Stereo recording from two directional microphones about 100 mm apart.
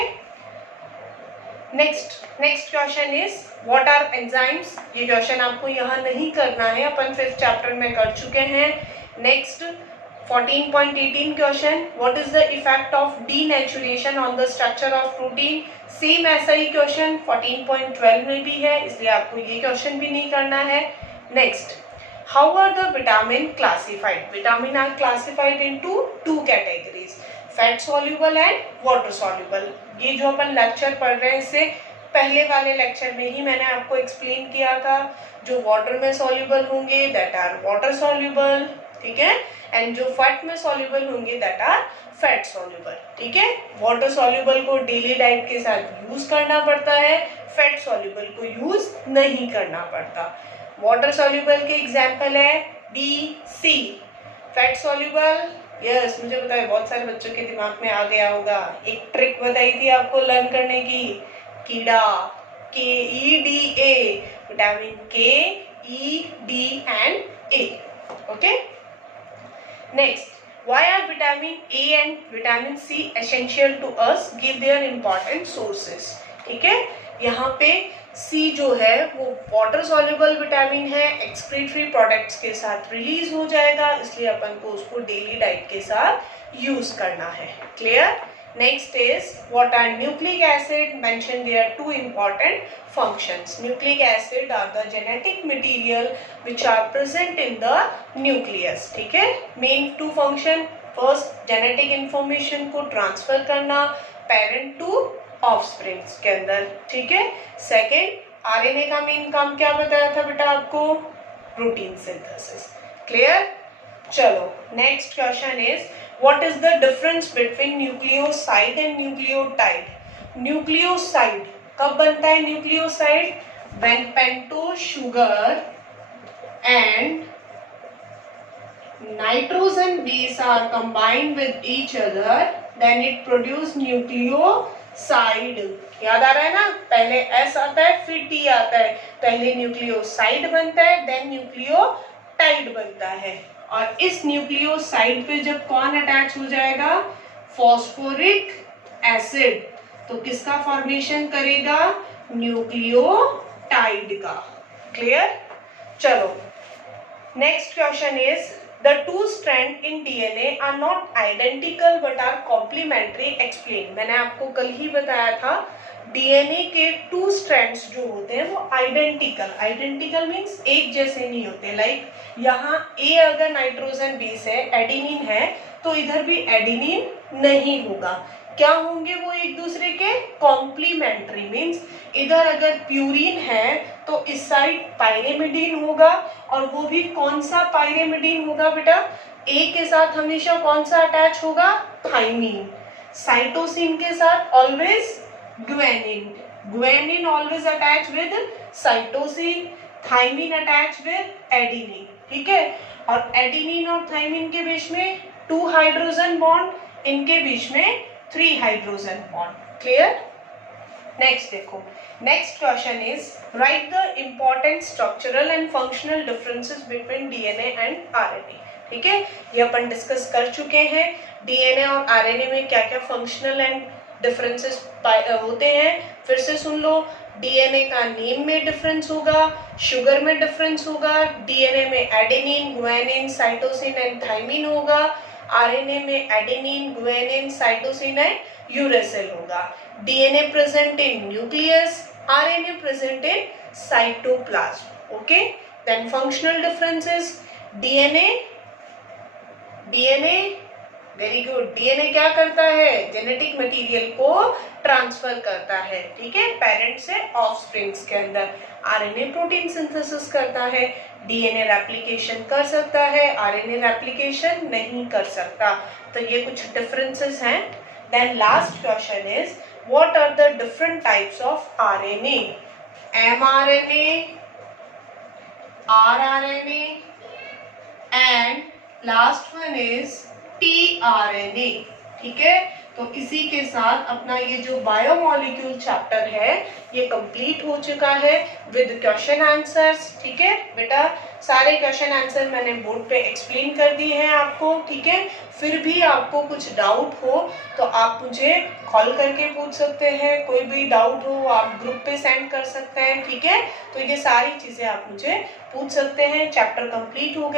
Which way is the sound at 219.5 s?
30° left (ahead or behind).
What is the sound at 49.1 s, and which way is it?
A man's voice, 25° left (ahead or behind).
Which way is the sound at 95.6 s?
25° left (ahead or behind).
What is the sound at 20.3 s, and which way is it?
A woman's voice, 25° left (ahead or behind).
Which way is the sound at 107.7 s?
25° left (ahead or behind).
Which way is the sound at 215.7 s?
25° left (ahead or behind).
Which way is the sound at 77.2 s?
35° left (ahead or behind).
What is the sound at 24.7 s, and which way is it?
A woman's voice, 25° left (ahead or behind).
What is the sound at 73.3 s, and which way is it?
A woman's voice, 25° left (ahead or behind).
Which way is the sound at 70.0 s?
25° left (ahead or behind).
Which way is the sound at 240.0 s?
40° left (ahead or behind).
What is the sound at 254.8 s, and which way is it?
A woman's voice, 20° left (ahead or behind).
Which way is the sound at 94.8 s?
35° left (ahead or behind).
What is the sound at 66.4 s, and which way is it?
A man's voice, 20° left (ahead or behind).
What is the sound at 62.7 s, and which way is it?
A man's voice, 20° left (ahead or behind).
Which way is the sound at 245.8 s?
35° left (ahead or behind).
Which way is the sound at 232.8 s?
35° left (ahead or behind).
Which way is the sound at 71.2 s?
15° left (ahead or behind).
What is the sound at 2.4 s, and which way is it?
A woman's voice, 20° left (ahead or behind).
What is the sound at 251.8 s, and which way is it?
A woman's voice, 25° left (ahead or behind).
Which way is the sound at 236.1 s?
35° left (ahead or behind).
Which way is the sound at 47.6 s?
25° left (ahead or behind).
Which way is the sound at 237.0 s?
35° left (ahead or behind).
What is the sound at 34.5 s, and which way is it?
A woman's voice, 25° left (ahead or behind).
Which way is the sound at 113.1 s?
20° left (ahead or behind).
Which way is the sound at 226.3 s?
35° left (ahead or behind).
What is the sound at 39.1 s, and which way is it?
A woman's voice, 25° left (ahead or behind).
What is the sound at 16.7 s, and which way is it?
A woman's voice, 25° left (ahead or behind).